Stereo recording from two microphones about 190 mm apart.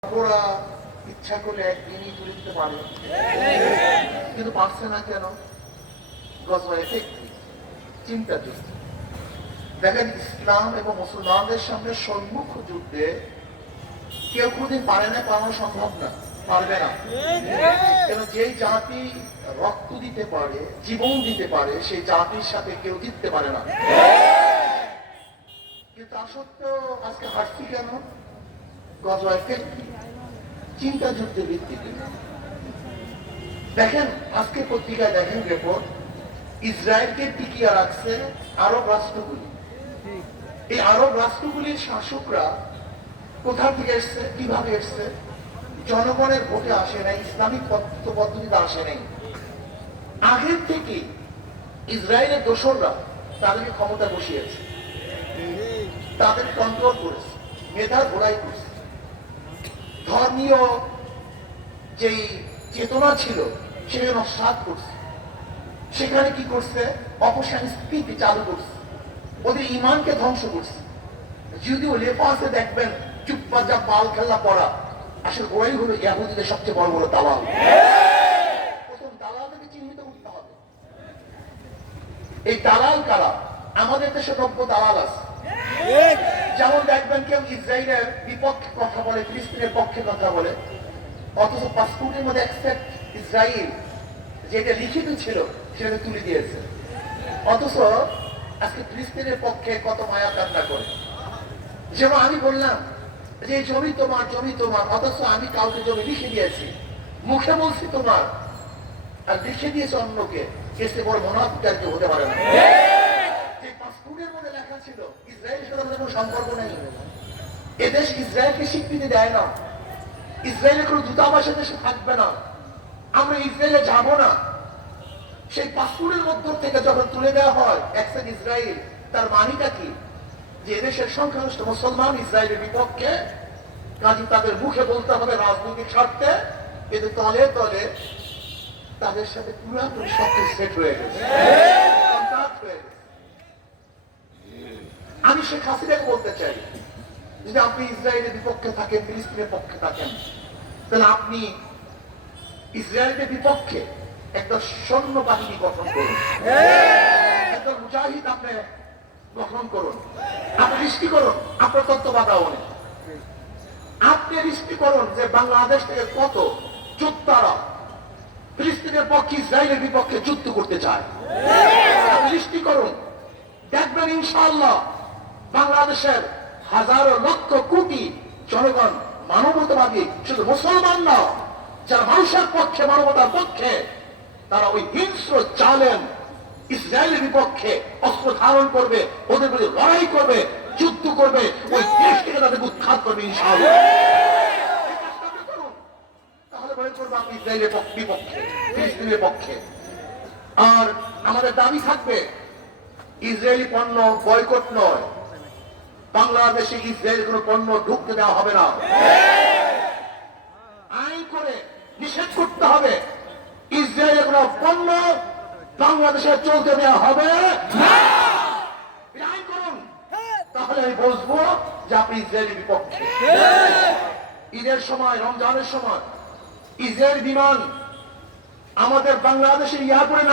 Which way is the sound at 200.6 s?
30° right (ahead or behind).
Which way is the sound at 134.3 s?
30° right (ahead or behind).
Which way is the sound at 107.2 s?
30° right (ahead or behind).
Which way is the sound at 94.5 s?
30° right (ahead or behind).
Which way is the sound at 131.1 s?
30° right (ahead or behind).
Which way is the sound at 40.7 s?
30° right (ahead or behind).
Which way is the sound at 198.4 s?
55° right (ahead or behind).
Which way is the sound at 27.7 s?
30° right (ahead or behind).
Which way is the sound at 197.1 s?
30° right (ahead or behind).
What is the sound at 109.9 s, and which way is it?
Speech, 40° right (ahead or behind).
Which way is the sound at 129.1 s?
40° right (ahead or behind).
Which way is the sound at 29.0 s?
30° right (ahead or behind).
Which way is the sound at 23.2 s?
35° right (ahead or behind).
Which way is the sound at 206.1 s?
30° right (ahead or behind).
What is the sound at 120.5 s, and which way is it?
Speech, 30° right (ahead or behind).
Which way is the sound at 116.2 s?
30° right (ahead or behind).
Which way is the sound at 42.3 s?
50° right (ahead or behind).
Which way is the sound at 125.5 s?
30° right (ahead or behind).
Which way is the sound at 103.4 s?
30° right (ahead or behind).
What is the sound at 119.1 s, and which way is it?
A man's voice, 30° right (ahead or behind).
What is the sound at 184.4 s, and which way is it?
A man's voice, 30° right (ahead or behind).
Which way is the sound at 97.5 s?
40° right (ahead or behind).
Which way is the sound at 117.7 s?
35° right (ahead or behind).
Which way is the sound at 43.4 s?
30° right (ahead or behind).